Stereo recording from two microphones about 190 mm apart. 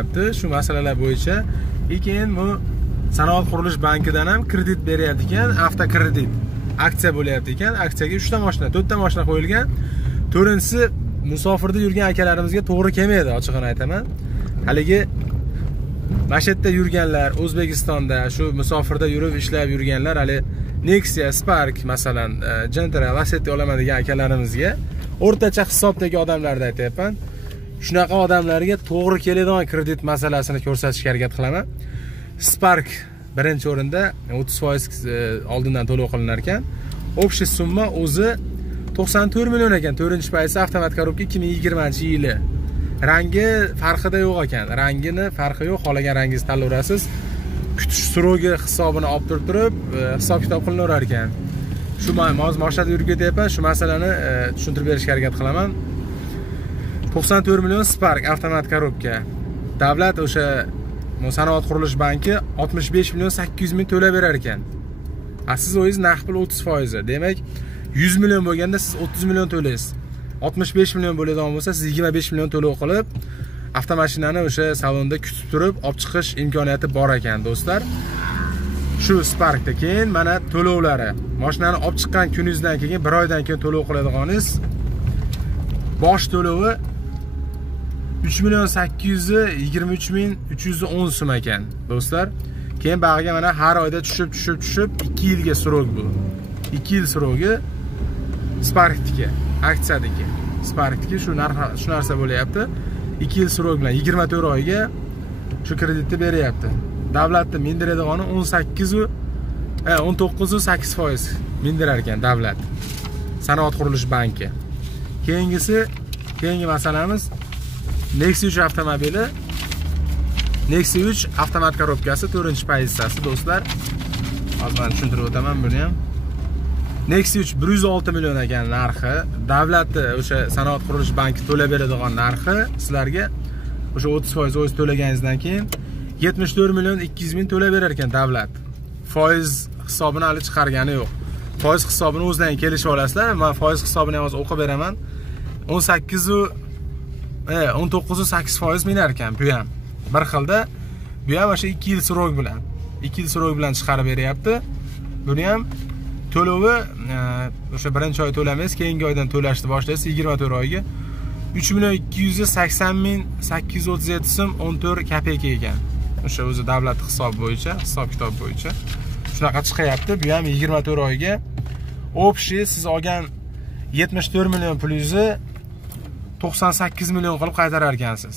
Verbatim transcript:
Shu masalalar bo'yicha. Lekin bu Sanoat qurilish bankidan ham kredit beryapti ekan, avtokredit. Aksiya bo'lyapti ekan. Aksiyaga uch ta mashina, to'rt ta mashina qo'yilgan. To'rinchisi musofirda yurgan akalarimizga to'g'ri kelmaydi, ochig'ini aytaman. Haligi mana shu yerda yurganlar, O'zbekistonda shu musofirda yurib ishlab yurganlar, hali Nexia, Spark, masalan, Gentra, Lacetti olaman degan akalarimizga, o'rtacha hisobdagi odamlarni aytayapman. Shunaqa odamlarga to'g'ri keladigan kredit masalasini ko'rsatishga harakat qilaman. Spark birinchi o'rinda o'ttiz foiz oldindan to'lov qilinar ekan. Общий summa o'zi to'qson to'rt million ekan. to'rtinchi paysi avtomat korobka ikki ming yigirmanchi yili. Rangi farqida yo'q ekan. Rangini farqi yo'q, xohlagan rangingizni tanlayverasiz. Kutish srogi hisobini olib turib turib, hisob kitob qilinaverar ekan. Shu mashinada yurib ketyapman, shu masalani tushuntirib berishga harakat qilaman. to'qson to'rt million Spark avtomat korobka. Davlat o'sha Sanoat qurilish banki oltmish besh million sakkiz yuz ming to'lab berar ekan. A siz o'zingiz naqd pul o'ttiz foiz. Demak, yuz million bo'lganda siz o'ttiz million to'laysiz. oltmish besh million bo'ladigan bo'lsa, siz yigirma besh million to'lov qilib, avtomashinani o'sha salonda kutib turib, olib chiqish imkoniyati bor ekan, do'stlar. Shu Sparkda keyin mana to'lovlari. Mashinani olib chiqqan kuningizdan keyin bir oydan keyin to'lov qiladiganingiz bosh to'lovi uch million sakkiz yuz yigirma uch ming uch yuz o'n so'm ekan, do'stlar. Keyin bag'iga mana har oyda tushib, tushib, tushib ikki yilga srok bu. ikki yil srogi Sparkniki, aksiyadagi. Sparkniki shu narx, shu narsa bo'lyapti. ikki yil srok bilan yigirma to'rt oyga shu kreditni beryapti. Davlatni mindiradigan o'n sakkiz o'n to'qqiz sakkiz foiz mindirar ekan davlat. Sanoat qurilish banki. Keyingisi, keyingi masalamiz Nexia uch avtomobili. Nexia uch avtomat korobkasi to'rtinchi pozitsiyasi, do'stlar. Hozir men tushuntirib o'taman buni ham. Nexia uch bir yuz olti million ekan narxi. Davlatni o'sha Sanoat qurilish banki to'lab beradigan narxi sizlarga o'sha o'ttiz foiz o'z to'laganingizdan keyin yetmish to'rt million ikki yuz ming to'lab berar ekan davlat. Foiz hisobini hali chiqargani yo'q. Foiz hisobini o'zlaring kelishib olasizlar. Men foiz hisobini ham hozir o'qib beraman. o'n sakkiz o'n to'qqiz sakkiz foiz minar ekan bu ham. Bir xilda bu ham o'sha ikki yil srok bilan, ikki yil srok bilan chiqarib beryapti. Buni ham to'lovi o'sha birinchi oy to'lamaysiz, keyingi oydan to'lashni boshlaysiz yigirma to'rt oyga uch million ikki yuz sakson ming sakkiz yuz o'ttiz yetti so'm o'n to'rt kopeyka ekan. O'sha o'zi davlat hisob bo'yicha, hisob kitob bo'yicha shunaqa chiqyapti. Bu ham yigirma to'rt oyga общий siz olgan yetmish to'rt million pulingizni to'qson sakkiz million qilib qaytarar ekansiz.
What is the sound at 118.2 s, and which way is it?
Speech, centre (ahead or behind).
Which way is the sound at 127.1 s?
5° left (ahead or behind).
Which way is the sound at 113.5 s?
Centre (ahead or behind).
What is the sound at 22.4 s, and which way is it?
Speech, centre (ahead or behind).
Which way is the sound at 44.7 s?
Centre (ahead or behind).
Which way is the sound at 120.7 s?
5° left (ahead or behind).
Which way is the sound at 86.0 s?
5° left (ahead or behind).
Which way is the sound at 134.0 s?
5° left (ahead or behind).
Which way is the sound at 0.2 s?
Centre (ahead or behind).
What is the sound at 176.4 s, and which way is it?
Speech, 5° left (ahead or behind).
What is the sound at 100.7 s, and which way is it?
Speech, 10° left (ahead or behind).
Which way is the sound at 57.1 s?
5° left (ahead or behind).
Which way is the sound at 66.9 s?
Centre (ahead or behind).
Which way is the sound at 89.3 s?
5° left (ahead or behind).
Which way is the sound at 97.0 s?
5° left (ahead or behind).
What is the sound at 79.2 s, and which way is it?
Speech, 5° left (ahead or behind).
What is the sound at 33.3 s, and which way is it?
Speech, centre (ahead or behind).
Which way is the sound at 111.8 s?
Centre (ahead or behind).